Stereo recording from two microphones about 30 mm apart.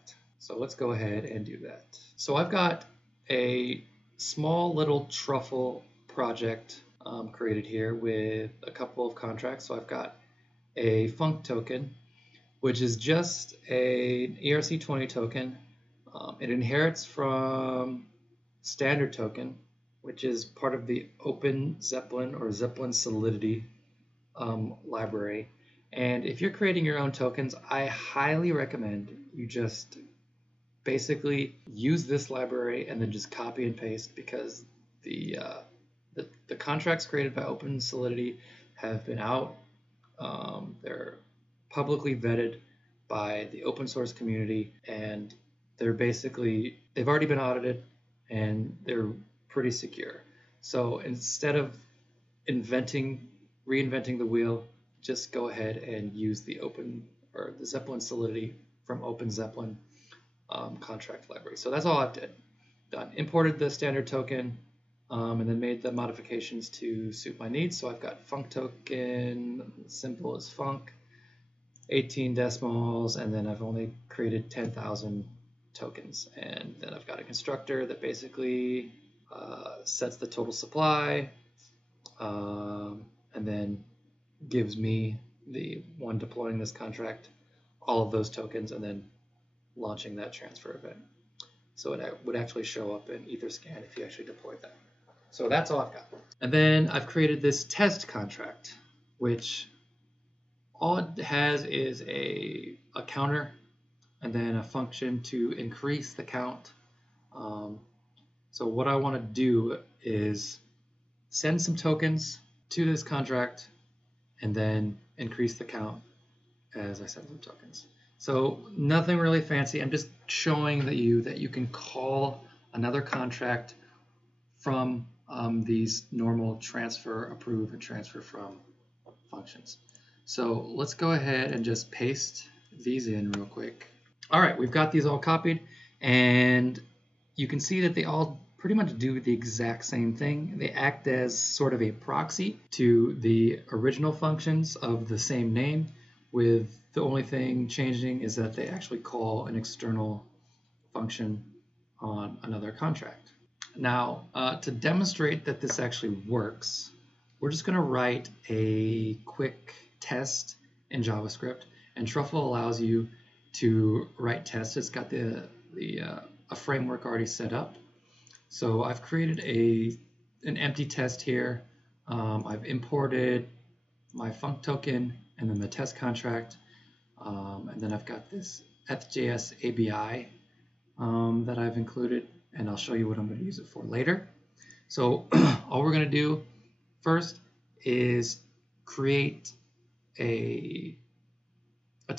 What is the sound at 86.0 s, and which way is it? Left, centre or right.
Speech, centre.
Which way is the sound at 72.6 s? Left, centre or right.
Centre.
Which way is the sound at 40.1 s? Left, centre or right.
Centre.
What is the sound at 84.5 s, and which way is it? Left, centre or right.
Speech, centre.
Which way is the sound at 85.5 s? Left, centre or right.
Centre.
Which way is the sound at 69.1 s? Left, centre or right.
Centre.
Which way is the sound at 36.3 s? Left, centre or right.
Centre.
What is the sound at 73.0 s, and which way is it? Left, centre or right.
Speech, centre.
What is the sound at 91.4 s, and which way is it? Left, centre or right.
Clicking, centre.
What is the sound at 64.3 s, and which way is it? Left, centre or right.
Speech, centre.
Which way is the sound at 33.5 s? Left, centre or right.
Centre.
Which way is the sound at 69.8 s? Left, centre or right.
Centre.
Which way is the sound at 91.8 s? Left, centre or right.
Centre.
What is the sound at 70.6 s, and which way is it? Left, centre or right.
Speech, centre.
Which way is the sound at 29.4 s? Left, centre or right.
Centre.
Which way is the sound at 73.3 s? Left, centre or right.
Centre.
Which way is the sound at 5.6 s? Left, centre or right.
Left.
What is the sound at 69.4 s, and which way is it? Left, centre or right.
Speech, left.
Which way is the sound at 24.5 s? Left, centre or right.
Left.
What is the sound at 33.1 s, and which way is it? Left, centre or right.
Speech, centre.